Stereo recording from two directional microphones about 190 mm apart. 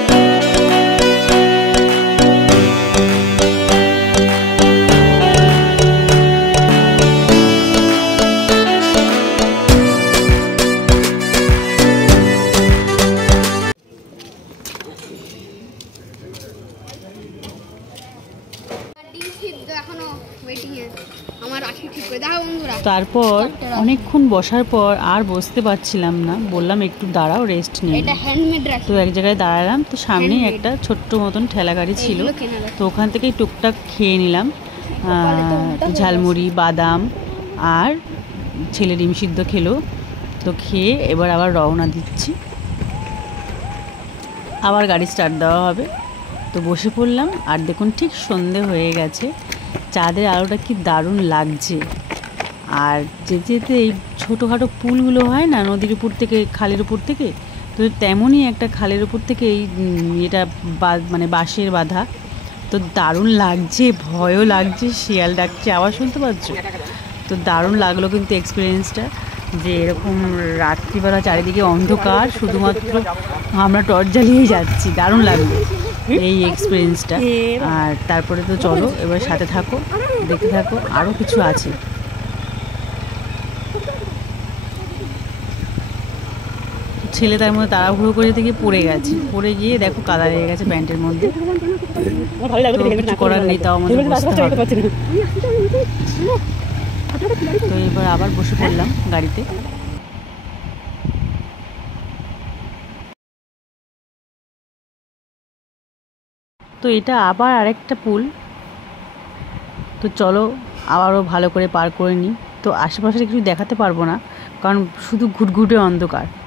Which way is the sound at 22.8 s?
35° left (ahead or behind).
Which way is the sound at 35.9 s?
25° left (ahead or behind).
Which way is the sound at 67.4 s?
15° left (ahead or behind).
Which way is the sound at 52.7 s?
20° left (ahead or behind).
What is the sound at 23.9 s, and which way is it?
Speech, 30° left (ahead or behind).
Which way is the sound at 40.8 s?
25° left (ahead or behind).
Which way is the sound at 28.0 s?
25° right (ahead or behind).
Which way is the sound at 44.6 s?
25° left (ahead or behind).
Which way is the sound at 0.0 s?
Centre (ahead or behind).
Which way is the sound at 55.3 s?
20° left (ahead or behind).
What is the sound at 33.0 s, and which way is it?
Speech, 25° left (ahead or behind).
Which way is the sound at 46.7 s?
25° left (ahead or behind).